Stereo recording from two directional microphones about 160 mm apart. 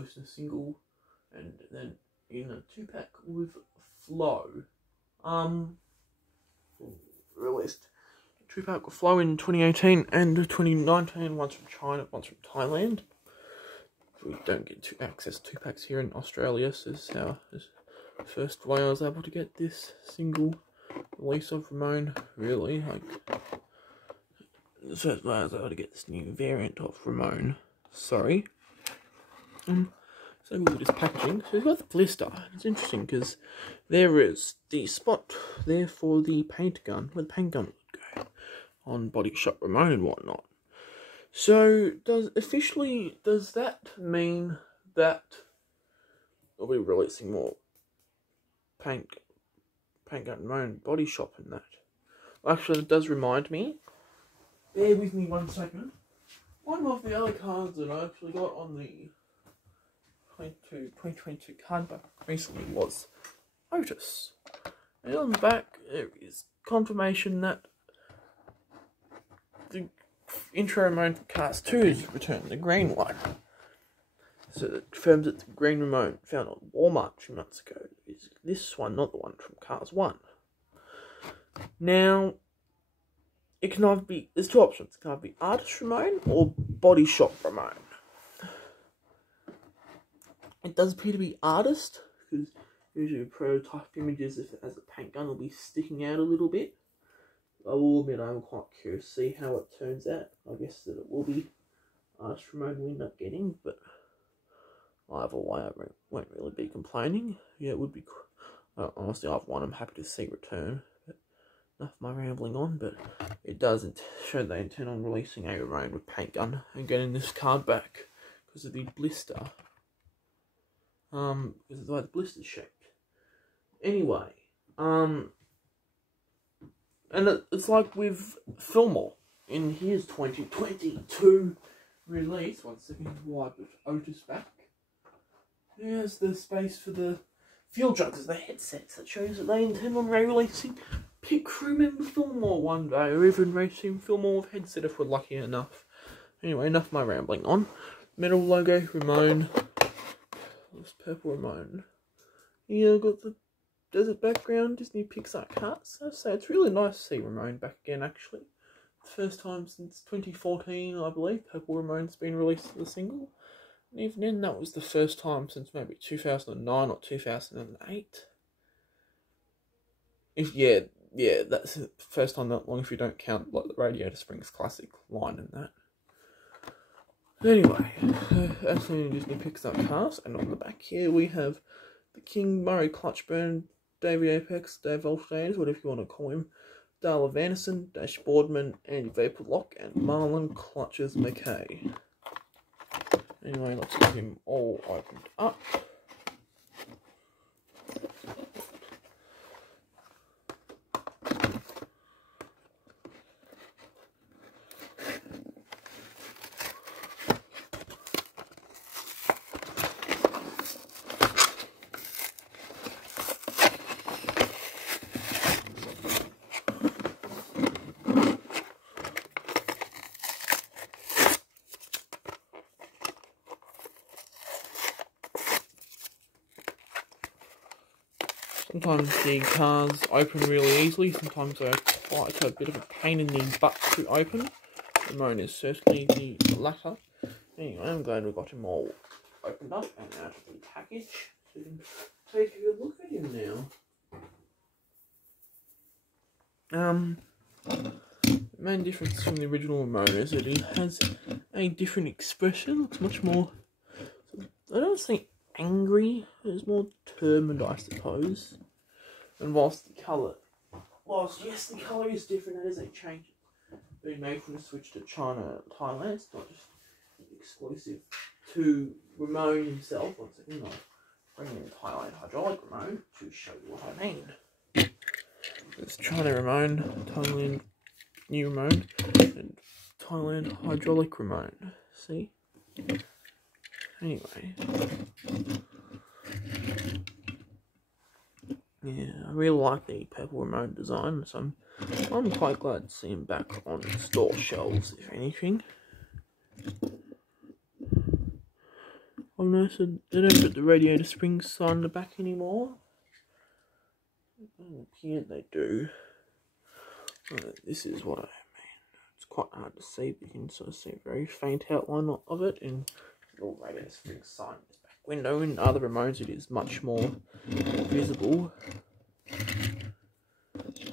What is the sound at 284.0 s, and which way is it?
Speech, 20° left (ahead or behind).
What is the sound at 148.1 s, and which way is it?
Speech, 15° left (ahead or behind).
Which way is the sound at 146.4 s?
15° left (ahead or behind).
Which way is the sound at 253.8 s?
30° left (ahead or behind).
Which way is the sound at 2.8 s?
20° right (ahead or behind).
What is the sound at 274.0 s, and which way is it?
Speech, 20° right (ahead or behind).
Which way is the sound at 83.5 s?
10° left (ahead or behind).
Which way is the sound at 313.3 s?
10° right (ahead or behind).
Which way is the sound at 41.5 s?
30° left (ahead or behind).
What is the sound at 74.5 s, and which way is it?
Speech, 10° right (ahead or behind).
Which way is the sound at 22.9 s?
25° left (ahead or behind).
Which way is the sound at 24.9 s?
55° left (ahead or behind).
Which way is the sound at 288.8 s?
15° left (ahead or behind).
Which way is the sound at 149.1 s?
30° left (ahead or behind).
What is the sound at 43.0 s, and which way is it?
Speech, 5° left (ahead or behind).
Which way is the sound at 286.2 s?
55° left (ahead or behind).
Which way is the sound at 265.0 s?
15° right (ahead or behind).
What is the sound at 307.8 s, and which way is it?
Speech, 25° left (ahead or behind).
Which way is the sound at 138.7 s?
5° right (ahead or behind).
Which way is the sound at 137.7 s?
20° right (ahead or behind).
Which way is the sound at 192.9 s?
35° left (ahead or behind).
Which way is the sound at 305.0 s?
5° right (ahead or behind).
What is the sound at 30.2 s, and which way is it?
Speech, 40° left (ahead or behind).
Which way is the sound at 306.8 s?
10° left (ahead or behind).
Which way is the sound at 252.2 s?
45° left (ahead or behind).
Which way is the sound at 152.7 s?
15° left (ahead or behind).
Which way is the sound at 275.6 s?
20° left (ahead or behind).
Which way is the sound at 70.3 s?
Centre (ahead or behind).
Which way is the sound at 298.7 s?
35° left (ahead or behind).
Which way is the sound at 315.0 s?
Centre (ahead or behind).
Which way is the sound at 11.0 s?
5° left (ahead or behind).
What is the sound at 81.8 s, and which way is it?
Speech, 10° left (ahead or behind).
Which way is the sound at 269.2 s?
20° right (ahead or behind).